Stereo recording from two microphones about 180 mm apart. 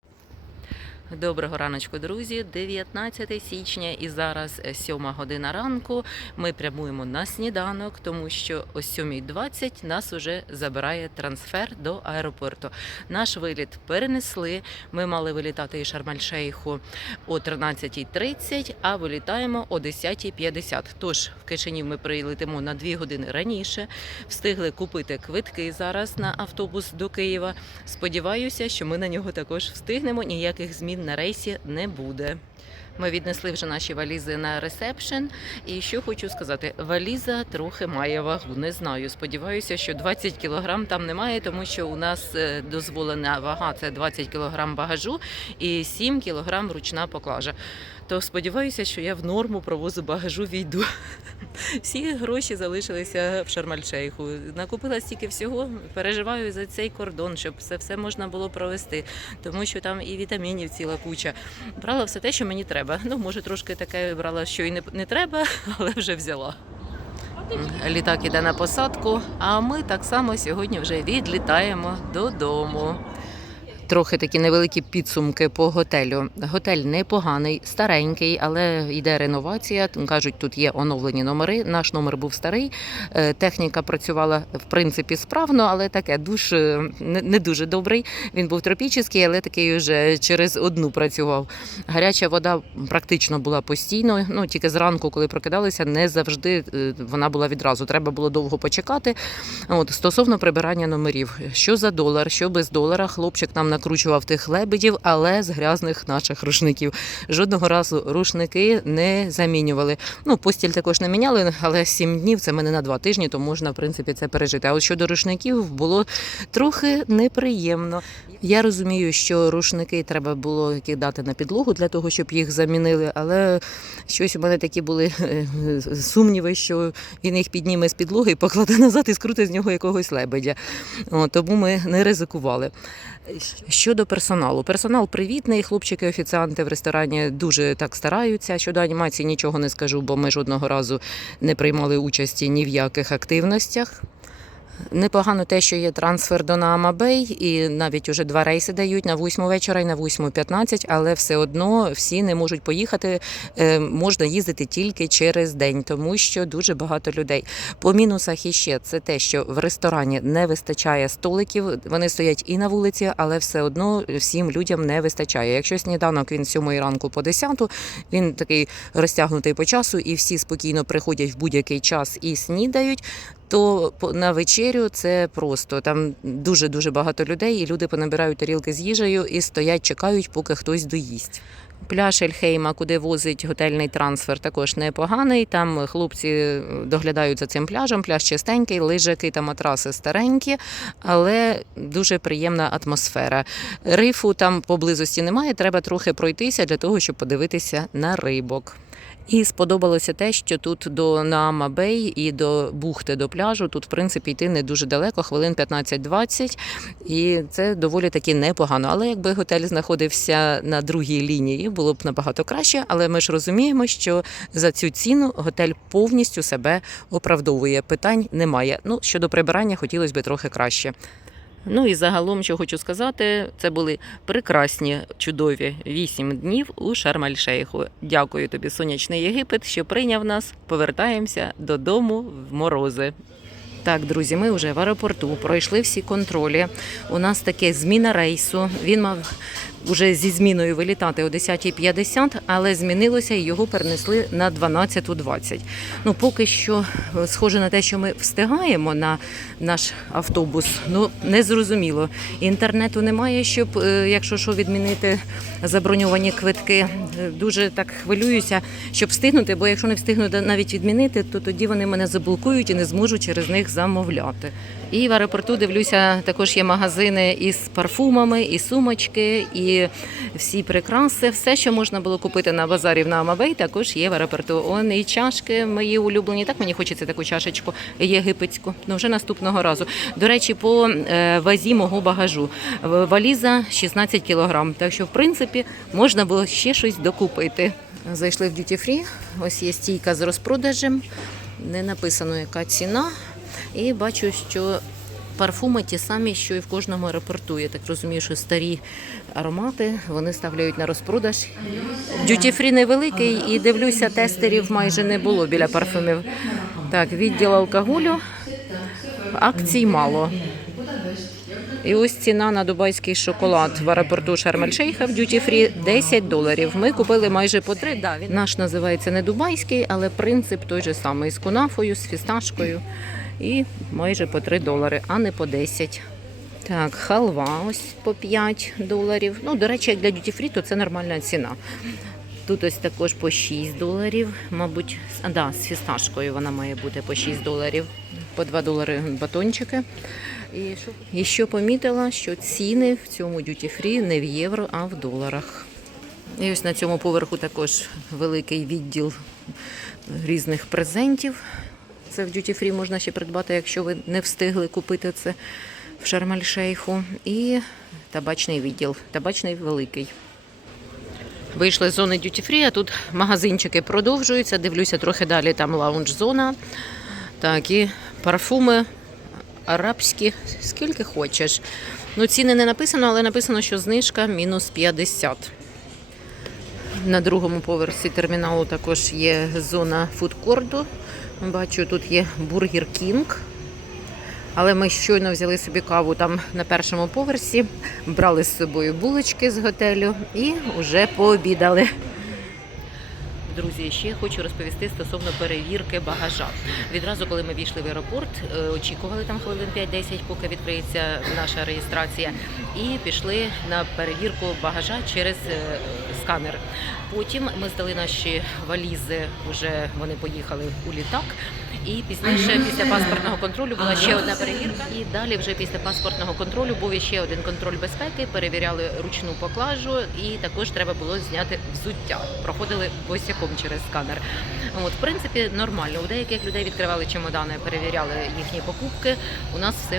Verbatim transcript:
Доброго раночку, друзі! дев'ятнадцяте січня і зараз сьома година ранку. Ми прямуємо на сніданок, тому що о сьомій двадцять нас уже забирає трансфер до аеропорту. Наш виліт перенесли. Ми мали вилітати із Шарм-ель-Шейху о тринадцятій тридцять, а вилітаємо о десятій п'ятдесят. Тож в Кишинів ми прилетимо на дві години раніше. Встигли купити квитки зараз на автобус до Києва. Сподіваюся, що ми на нього також встигнемо. Ніяких змін на рейсі не буде. Ми віднесли вже наші валізи на ресепшн. І що хочу сказати, валіза трохи має вагу. Не знаю, сподіваюся, що двадцять кілограм там немає, тому що у нас дозволена вага – це двадцять кілограм багажу і сім кілограм ручна поклажа. То сподіваюся, що я в норму провозу багажу війду. Всі гроші залишилися в Шарм-ель-Шейху. Накупила стільки всього, переживаю за цей кордон, щоб це все можна було провести, тому що там і вітамінів ціла куча. Брала все те, що мені треба. Ну, може, трошки таке брала, що і не, не треба, але вже взяла. Літак іде на посадку, а ми так само сьогодні вже відлітаємо додому. Трохи такі невеликі підсумки по готелю. Готель непоганий, старенький, але йде реновація. Кажуть, тут є оновлені номери. Наш номер був старий. Техніка працювала, в принципі, справно, але таке душ не дуже добрий. Він був тропічний, але такий вже через одну працював. Гаряча вода практично була постійно. Ну, тільки зранку, коли прокидалися, не завжди вона була відразу. Треба було довго почекати. От, стосовно прибирання номерів. Що за долар, що без долара. Хлопчик нам на накручував тих лебедів, але з грязних наших рушників. Жодного разу рушники не замінювали. Ну, постіль також не міняли, але сім днів це в мене на два тижні, то можна, в принципі, це пережити. А от щодо рушників було трохи неприємно. Я розумію, що рушники треба було кидати на підлогу для того, щоб їх замінили, але щось у мене такі були сумніви, що він їх підніме з підлоги і покладе назад і скрутить з нього якогось лебедя. О, тому ми не ризикували. Щодо персоналу. Персонал привітний, хлопчики-офіціанти в ресторані дуже так стараються. Щодо анімації нічого не скажу, бо ми жодного разу не приймали участі ні в яких активностях. Непогано те, що є трансфер до Наама-Бей, і навіть уже два рейси дають на восьму вечора і на восьму п'ятнадцять, але все одно всі не можуть поїхати, можна їздити тільки через день, тому що дуже багато людей. По мінусах іще це те, що в ресторані не вистачає столиків, вони стоять і на вулиці, але все одно всім людям не вистачає. Якщо сніданок він з сьомої ранку по десяту, він такий розтягнутий по часу, і всі спокійно приходять в будь-який час і снідають, то на вечерю це просто, там дуже-дуже багато людей, і люди понабирають тарілки з їжею і стоять, чекають, поки хтось доїсть. Пляж Ель-Хейма, куди возить готельний трансфер, також непоганий. Там хлопці доглядають за цим пляжем, пляж чистенький, лежаки та матраси старенькі, але дуже приємна атмосфера. Рифу там поблизості немає, треба трохи пройтися для того, щоб подивитися на рибок. І сподобалося те, що тут до Наама-Бей і до бухти, до пляжу, тут, в принципі, йти не дуже далеко, хвилин п'ятнадцять-двадцять, і це доволі таки непогано. Але якби готель знаходився на другій лінії, було б набагато краще, але ми ж розуміємо, що за цю ціну готель повністю себе оправдовує, питань немає. Ну, щодо прибирання хотілося б трохи краще. Ну і загалом, що хочу сказати, це були прекрасні, чудові вісім днів у Шарм-ель-Шейху. Дякую тобі, сонячний Єгипет, що прийняв нас. Повертаємося додому в морози. Так, друзі, ми вже в аеропорту, пройшли всі контролі. У нас таке зміна рейсу. Він мав вже зі зміною вилітати о десята п'ятдесят, але змінилося і його перенесли на дванадцята двадцять. Ну, поки що схоже на те, що ми встигаємо на наш автобус. Ну, не зрозуміло. Інтернету немає, щоб, якщо що, відмінити заброньовані квитки. Дуже так хвилююся, щоб встигнути, бо якщо не встигну навіть відмінити, то тоді вони мене заблокують і не зможу через них замовляти. І в аеропорту, дивлюся, також є магазини із парфумами, і сумочки, і всі прикраси. Все, що можна було купити на базарі в Наама-Бей, також є в аеропорту. Он і чашки мої улюблені. Так мені хочеться таку чашечку єгипетську. Ну, вже наступного разу. До речі, по вазі мого багажу. Валіза шістнадцять кілограм. Так що, в принципі, можна було ще щось докупити. Зайшли в Duty Free. Ось є стійка з розпродажем. Не написано, яка ціна. І бачу, що парфуми ті самі, що і в кожному аеропорту. Я так розумію, що старі аромати вони ставляють на розпродаж. Д'юті-фрі невеликий і, дивлюся, тестерів майже не було біля парфумів. Так, відділ алкоголю, акцій мало. І ось ціна на дубайський шоколад в аеропорту Шарм-ель-Шейха в д'юті-фрі десять доларів. Ми купили майже по три. Да, він наш називається не дубайський, але принцип той же самий. З кунафою, з фісташкою. І майже по три долари, а не по десять. Так, халва ось по п'ять доларів. Ну, до речі, як для д'юті-фрі, то це нормальна ціна. Тут ось також по шість доларів, мабуть, а, да, з фісташкою вона має бути по шість доларів. По два долари батончики. І що, і що помітила, що ціни в цьому д'юті-фрі не в євро, а в доларах. І ось на цьому поверху також великий відділ різних презентів. Це в д'юті-фрі можна ще придбати, якщо ви не встигли купити це в Шарм-ель-Шейху. І табачний відділ, табачний великий. Вийшли з зони д'юті-фрі, а тут магазинчики продовжуються. Дивлюся, трохи далі там лаунж-зона. Так, і парфуми арабські, скільки хочеш. Ну, ціни не написано, але написано, що знижка мінус п'ятдесят. На другому поверсі терміналу також є зона фудкорту. Бачу, тут є Бургер Кінг. Але ми щойно взяли собі каву там на першому поверсі, брали з собою булочки з готелю і вже пообідали. Друзі, ще хочу розповісти стосовно перевірки багажа. Відразу, коли ми війшли в аеропорт, очікували там хвилин п'ять-десять, поки відкриється наша реєстрація, і пішли на перевірку багажа через сканер. Потім ми здали наші валізи, вже вони поїхали у літак. І пізніше, після паспортного контролю, була ще одна перевірка. І далі вже після паспортного контролю був ще один контроль безпеки. Перевіряли ручну поклажу і також треба було зняти взуття. Проходили босяком через сканер. От, в принципі, нормально. У деяких людей відкривали чемодани, перевіряли їхні покупки. У нас все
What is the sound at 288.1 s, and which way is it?
Speech, 15° right (ahead or behind).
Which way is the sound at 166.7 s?
10° right (ahead or behind).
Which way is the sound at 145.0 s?
5° right (ahead or behind).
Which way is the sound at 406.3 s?
5° left (ahead or behind).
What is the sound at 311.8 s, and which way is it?
Speech, centre (ahead or behind).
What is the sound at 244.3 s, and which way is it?
Speech, centre (ahead or behind).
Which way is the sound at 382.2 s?
10° right (ahead or behind).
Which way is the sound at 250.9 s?
Centre (ahead or behind).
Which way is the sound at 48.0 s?
Centre (ahead or behind).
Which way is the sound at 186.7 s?
10° right (ahead or behind).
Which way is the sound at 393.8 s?
10° left (ahead or behind).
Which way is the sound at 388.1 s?
20° right (ahead or behind).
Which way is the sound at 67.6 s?
5° right (ahead or behind).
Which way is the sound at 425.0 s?
10° left (ahead or behind).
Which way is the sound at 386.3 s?
5° left (ahead or behind).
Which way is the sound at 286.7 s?
20° right (ahead or behind).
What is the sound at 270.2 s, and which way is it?
A woman's voice, 15° right (ahead or behind).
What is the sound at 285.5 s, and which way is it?
A woman's voice, 5° left (ahead or behind).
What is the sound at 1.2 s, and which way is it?
Speech, centre (ahead or behind).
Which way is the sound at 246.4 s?
10° left (ahead or behind).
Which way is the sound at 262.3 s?
15° right (ahead or behind).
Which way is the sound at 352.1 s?
15° left (ahead or behind).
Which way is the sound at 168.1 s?
5° left (ahead or behind).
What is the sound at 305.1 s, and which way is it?
Speech, 5° left (ahead or behind).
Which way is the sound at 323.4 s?
10° right (ahead or behind).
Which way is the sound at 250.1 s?
15° left (ahead or behind).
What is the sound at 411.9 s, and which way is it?
A man's voice, 5° left (ahead or behind).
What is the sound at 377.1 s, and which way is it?
Speech, 5° left (ahead or behind).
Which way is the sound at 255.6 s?
10° right (ahead or behind).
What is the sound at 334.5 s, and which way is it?
Speech, 5° right (ahead or behind).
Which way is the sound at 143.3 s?
10° right (ahead or behind).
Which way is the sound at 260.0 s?
Centre (ahead or behind).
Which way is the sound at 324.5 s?
10° left (ahead or behind).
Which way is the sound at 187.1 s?
Centre (ahead or behind).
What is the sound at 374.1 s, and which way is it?
Speech, 5° right (ahead or behind).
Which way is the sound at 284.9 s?
20° right (ahead or behind).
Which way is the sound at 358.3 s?
Centre (ahead or behind).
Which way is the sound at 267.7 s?
10° right (ahead or behind).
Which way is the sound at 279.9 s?
5° right (ahead or behind).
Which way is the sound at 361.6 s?
Centre (ahead or behind).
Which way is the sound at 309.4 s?
5° left (ahead or behind).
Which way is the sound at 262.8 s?
20° right (ahead or behind).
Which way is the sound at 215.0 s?
5° left (ahead or behind).